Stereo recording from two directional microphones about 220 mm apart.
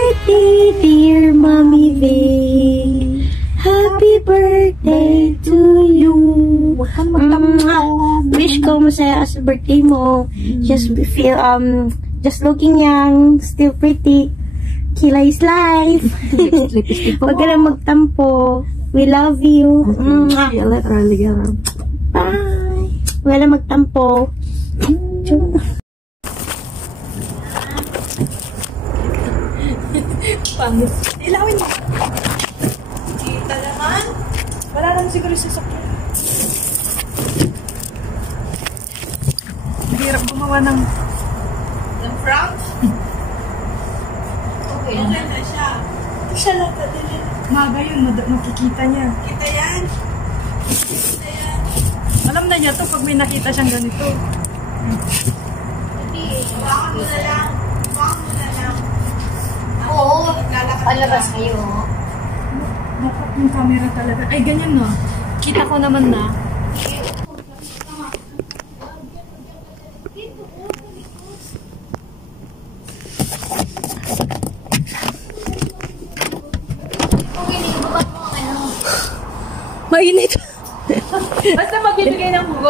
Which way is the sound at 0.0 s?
Centre (ahead or behind).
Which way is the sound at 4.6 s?
5° left (ahead or behind).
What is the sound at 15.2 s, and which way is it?
Speech, 10° left (ahead or behind).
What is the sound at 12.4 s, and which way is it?
Speech, 15° left (ahead or behind).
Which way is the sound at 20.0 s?
15° left (ahead or behind).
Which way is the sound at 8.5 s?
5° left (ahead or behind).